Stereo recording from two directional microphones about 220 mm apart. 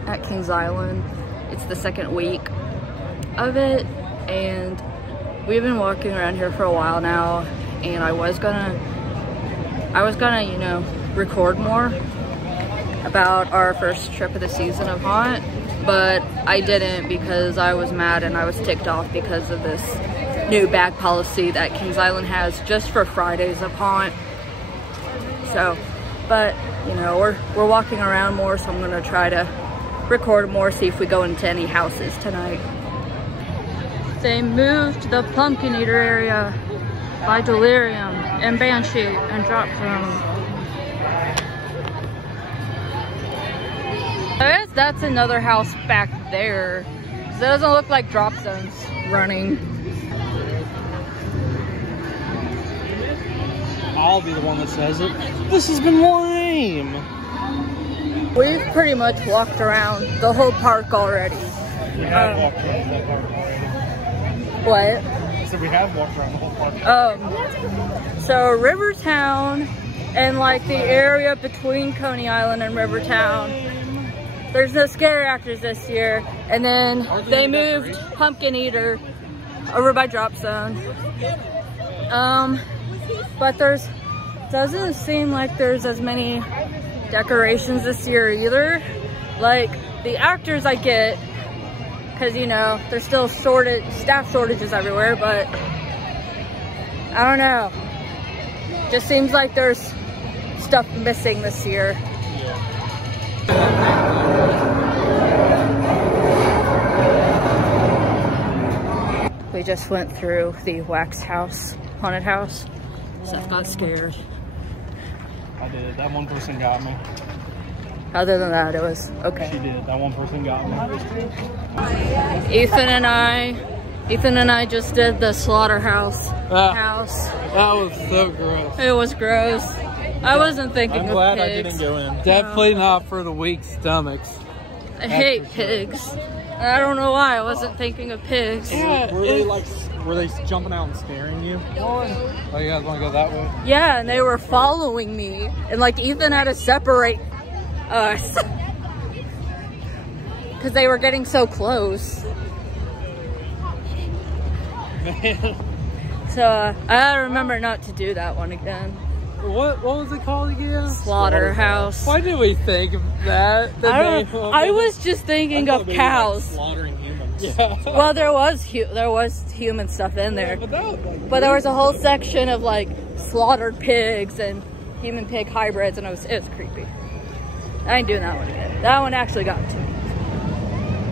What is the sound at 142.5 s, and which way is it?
Speech, 20° left (ahead or behind).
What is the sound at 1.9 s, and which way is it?
Speech, 5° left (ahead or behind).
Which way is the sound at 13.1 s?
10° left (ahead or behind).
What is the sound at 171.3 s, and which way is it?
Speech, 15° left (ahead or behind).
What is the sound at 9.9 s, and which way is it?
Speech, 5° left (ahead or behind).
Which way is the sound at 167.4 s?
30° left (ahead or behind).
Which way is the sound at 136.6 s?
Centre (ahead or behind).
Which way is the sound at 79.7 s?
10° right (ahead or behind).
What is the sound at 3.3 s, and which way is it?
Speech, 5° left (ahead or behind).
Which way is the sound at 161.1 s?
Centre (ahead or behind).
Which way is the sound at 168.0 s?
10° left (ahead or behind).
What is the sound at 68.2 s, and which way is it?
Speech, 10° right (ahead or behind).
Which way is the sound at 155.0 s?
35° left (ahead or behind).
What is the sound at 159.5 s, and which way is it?
Speech, 25° left (ahead or behind).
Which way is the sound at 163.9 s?
Centre (ahead or behind).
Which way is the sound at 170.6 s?
35° left (ahead or behind).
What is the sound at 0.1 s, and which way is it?
Speech, 10° left (ahead or behind).